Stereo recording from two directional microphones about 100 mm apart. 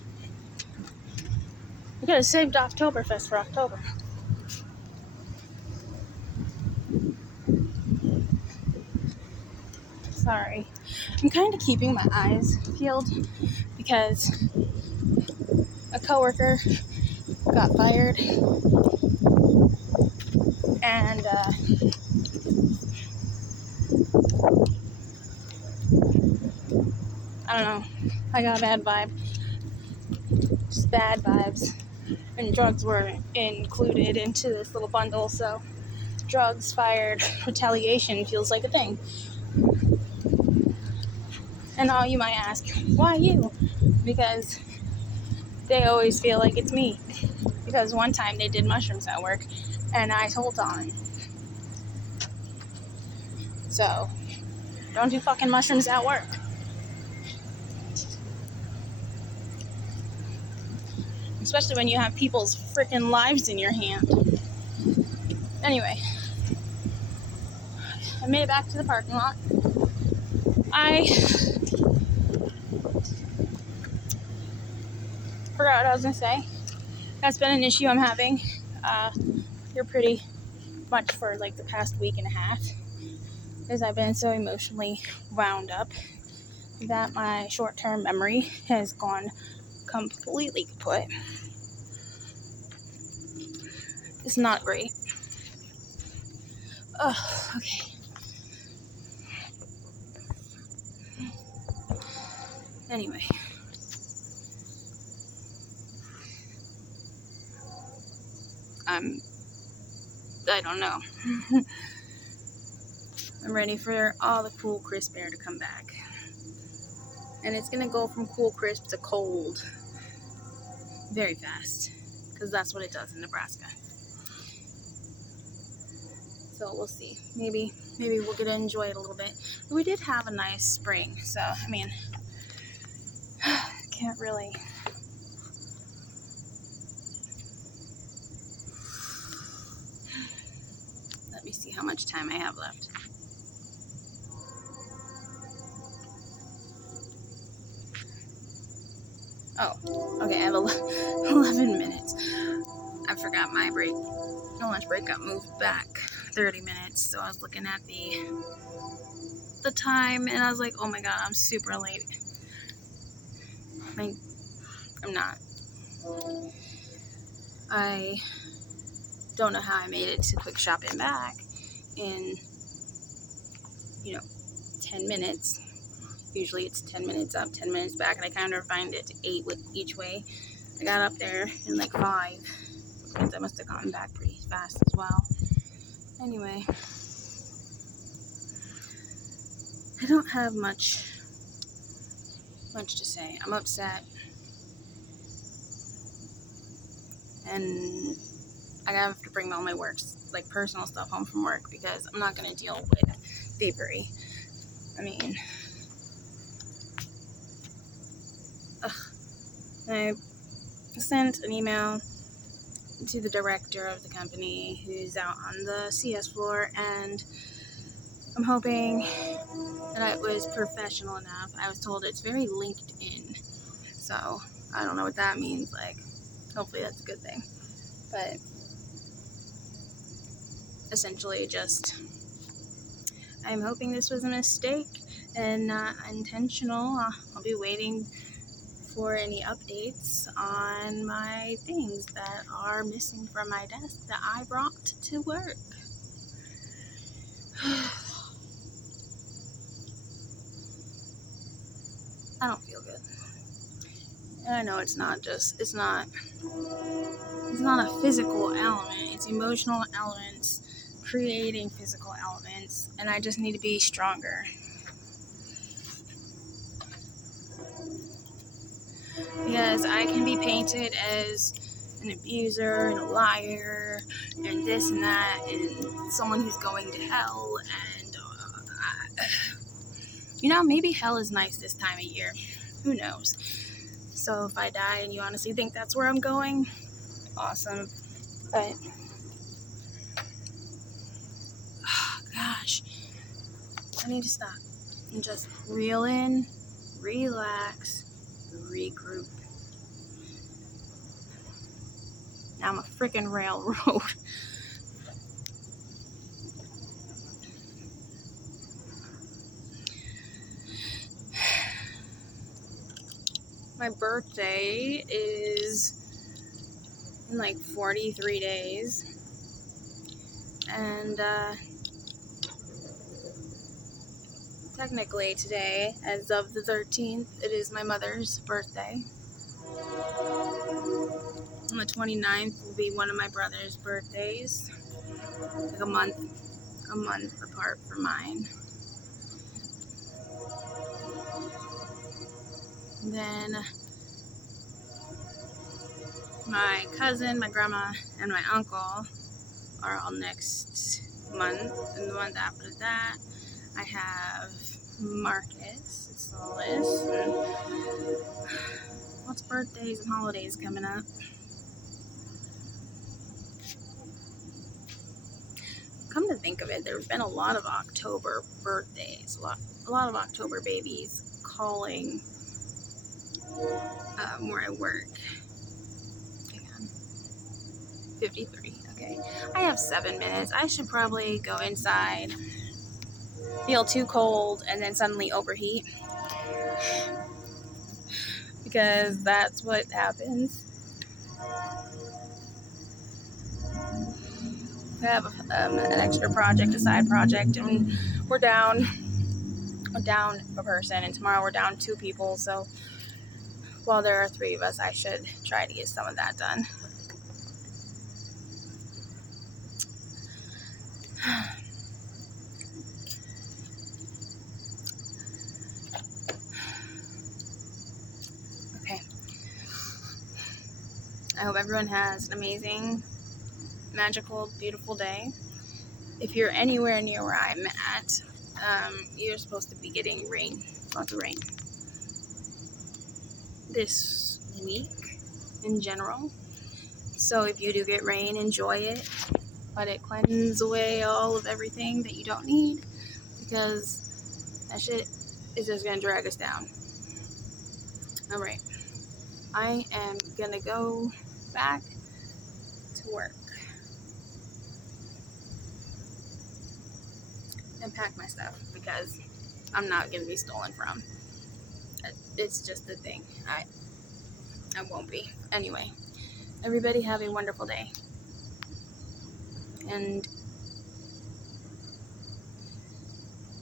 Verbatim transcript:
You could have saved Oktoberfest for October. Sorry. I'm kind of keeping my eyes peeled because a coworker got fired and uh, I don't know. I got a bad vibe. Just bad vibes. And drugs were included into this little bundle, so drugs, fired, retaliation feels like a thing. And all you might ask, why you? Because they always feel like it's me. Because one time they did mushrooms at work, and I told on. So, don't do fucking mushrooms at work. Especially when you have people's freaking lives in your hand. Anyway, I made it back to the parking lot. I forgot what I was going to say. That's been an issue I'm having. Uh, you're pretty much for like the past week and a half. Because I've been so emotionally wound up that my short-term memory has gone completely kaput. It's not great. Oh, okay. Anyway. I'm, I don't know. I'm ready for all the cool crisp air to come back. And it's gonna go from cool crisp to cold very fast, because that's what it does in Nebraska. So we'll see. Maybe maybe we'll get to enjoy it a little bit. But we did have a nice spring, so I mean, can't really. Let me see how much time I have left. Oh, okay, I have eleven minutes. I forgot my break. My lunch break got moved back thirty minutes, so I was looking at the the time, and I was like, oh my god, I'm super late. Like, I'm not. I don't know how I made it to Quick Shop and back in, you know, ten minutes. Usually it's ten minutes up, ten minutes back, and I kind of refined it to eight with each way. I got up there in like five, which means I must have gotten back pretty fast as well. Anyway, I don't have much, much to say. I'm upset, and I have to bring all my work, like personal stuff, home from work because I'm not gonna deal with thievery. I mean. Ugh. I sent an email to the director of the company who's out on the C S floor, and I'm hoping that it was professional enough. I was told it's very linked in, so I don't know what that means. Like, hopefully that's a good thing. But essentially just, I'm hoping this was a mistake and not intentional. I'll be waiting for any updates on my things that are missing from my desk that I brought to work. I don't feel good. And I know it's not just, it's not, it's not a physical element. It's emotional elements creating physical elements. And I just need to be stronger. Because I can be painted as an abuser and a liar and this and that and someone who's going to hell. And, uh, I, you know, maybe hell is nice this time of year. Who knows? So if I die and you honestly think that's where I'm going, awesome. But, oh, gosh, I need to stop and just reel in, relax, regroup. Now I'm a freaking railroad. My birthday is in like forty-three days. And uh, technically today, as of the thirteenth, it is my mother's birthday. On the twenty-ninth will be one of my brother's birthdays. Like a month, a month apart from mine. And then my cousin, my grandma, and my uncle are all next month. And the month after that, I have Marcus and Solace. And what's birthdays and holidays coming up? Come to think of it, there have been a lot of October birthdays, a lot, a lot of October babies calling um, where I work. Hang on. fifty-three, okay. I have seven minutes. I should probably go inside, feel too cold, and then suddenly overheat. Because that's what happens. I have um, an extra project, a side project, and we're down, we're down a person, and tomorrow we're down two people, so while there are three of us, I should try to get some of that done. Okay. I hope everyone has an amazing, magical, beautiful day. If you're anywhere near where I'm at, um, you're supposed to be getting rain, lots of rain. This week in general. So if you do get rain, enjoy it. Let it cleanse away all of everything that you don't need, because that shit is just gonna drag us down. Alright. I am gonna go back to work and pack my stuff, because I'm not gonna be stolen from. It's just a thing. I I won't be. Anyway, everybody have a wonderful day. And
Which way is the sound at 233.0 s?
30° right (ahead or behind).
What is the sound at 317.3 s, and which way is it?
Speech, 20° right (ahead or behind).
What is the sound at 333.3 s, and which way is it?
Speech, 15° right (ahead or behind).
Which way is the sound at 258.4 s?
35° right (ahead or behind).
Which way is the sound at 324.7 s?
25° right (ahead or behind).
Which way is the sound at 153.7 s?
30° right (ahead or behind).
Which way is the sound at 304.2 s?
40° right (ahead or behind).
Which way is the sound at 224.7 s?
25° right (ahead or behind).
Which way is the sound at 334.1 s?
20° right (ahead or behind).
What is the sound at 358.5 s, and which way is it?
Music, 10° left (ahead or behind).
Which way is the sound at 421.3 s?
35° right (ahead or behind).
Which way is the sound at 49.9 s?
10° right (ahead or behind).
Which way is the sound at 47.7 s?
25° right (ahead or behind).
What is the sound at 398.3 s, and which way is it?
Speech, 30° right (ahead or behind).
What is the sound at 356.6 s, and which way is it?
Music, 5° right (ahead or behind).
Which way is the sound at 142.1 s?
20° right (ahead or behind).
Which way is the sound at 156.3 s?
15° right (ahead or behind).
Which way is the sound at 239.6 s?
50° right (ahead or behind).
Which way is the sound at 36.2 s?
30° right (ahead or behind).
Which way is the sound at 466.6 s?
35° right (ahead or behind).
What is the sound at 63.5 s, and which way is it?
A woman's voice, 20° right (ahead or behind).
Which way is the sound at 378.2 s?
15° right (ahead or behind).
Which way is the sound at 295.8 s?
10° right (ahead or behind).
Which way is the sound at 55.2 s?
25° right (ahead or behind).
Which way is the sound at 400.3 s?
25° right (ahead or behind).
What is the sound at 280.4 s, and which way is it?
Speech, 20° right (ahead or behind).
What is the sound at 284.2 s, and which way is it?
Speech, 30° right (ahead or behind).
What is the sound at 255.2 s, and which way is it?
Speech, 5° right (ahead or behind).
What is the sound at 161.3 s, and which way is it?
Speech, 20° right (ahead or behind).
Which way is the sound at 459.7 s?
15° right (ahead or behind).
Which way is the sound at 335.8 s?
25° right (ahead or behind).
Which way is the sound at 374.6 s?
15° right (ahead or behind).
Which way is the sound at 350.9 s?
Centre (ahead or behind).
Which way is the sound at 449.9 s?
30° right (ahead or behind).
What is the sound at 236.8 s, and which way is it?
Speech, 10° right (ahead or behind).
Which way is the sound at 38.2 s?
35° right (ahead or behind).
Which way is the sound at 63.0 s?
30° right (ahead or behind).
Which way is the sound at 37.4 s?
30° right (ahead or behind).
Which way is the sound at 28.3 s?
30° right (ahead or behind).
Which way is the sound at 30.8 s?
25° right (ahead or behind).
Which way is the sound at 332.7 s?
25° right (ahead or behind).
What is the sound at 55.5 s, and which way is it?
Speech, 45° right (ahead or behind).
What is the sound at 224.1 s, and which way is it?
Cricket, 40° right (ahead or behind).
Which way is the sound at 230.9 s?
35° right (ahead or behind).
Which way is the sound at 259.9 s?
15° left (ahead or behind).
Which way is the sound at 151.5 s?
35° right (ahead or behind).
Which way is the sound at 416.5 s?
20° right (ahead or behind).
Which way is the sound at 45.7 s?
20° right (ahead or behind).